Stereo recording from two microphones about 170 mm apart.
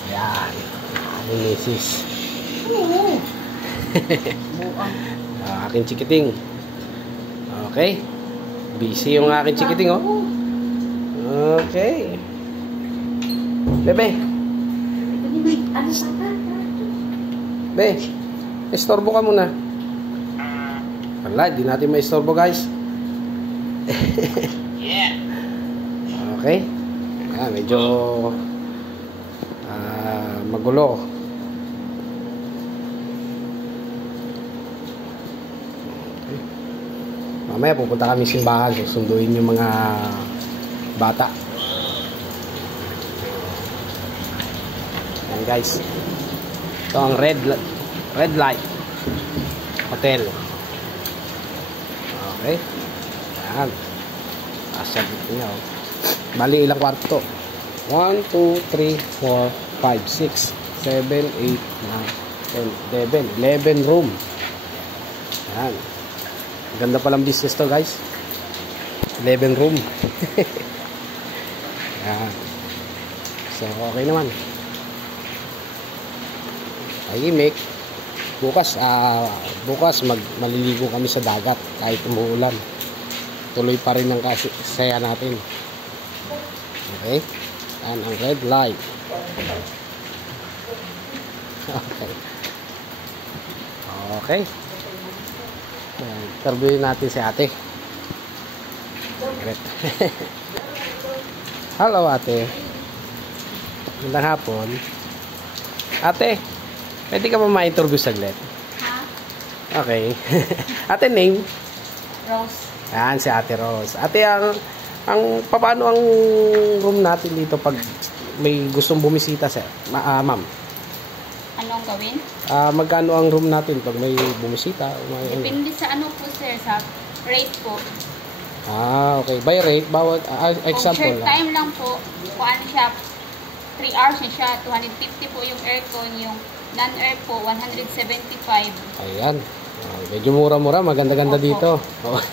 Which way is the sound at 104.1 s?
10° left (ahead or behind).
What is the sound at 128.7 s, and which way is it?
Speech, 35° left (ahead or behind).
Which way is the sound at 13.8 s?
10° left (ahead or behind).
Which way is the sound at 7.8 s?
5° left (ahead or behind).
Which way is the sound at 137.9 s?
25° left (ahead or behind).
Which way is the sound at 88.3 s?
35° left (ahead or behind).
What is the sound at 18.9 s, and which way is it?
Speech, 10° left (ahead or behind).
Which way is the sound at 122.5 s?
30° left (ahead or behind).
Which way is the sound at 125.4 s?
20° left (ahead or behind).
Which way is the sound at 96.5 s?
20° left (ahead or behind).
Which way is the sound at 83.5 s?
35° left (ahead or behind).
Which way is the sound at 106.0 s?
5° left (ahead or behind).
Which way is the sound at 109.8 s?
10° left (ahead or behind).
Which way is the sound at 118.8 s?
15° left (ahead or behind).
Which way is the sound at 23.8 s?
Centre (ahead or behind).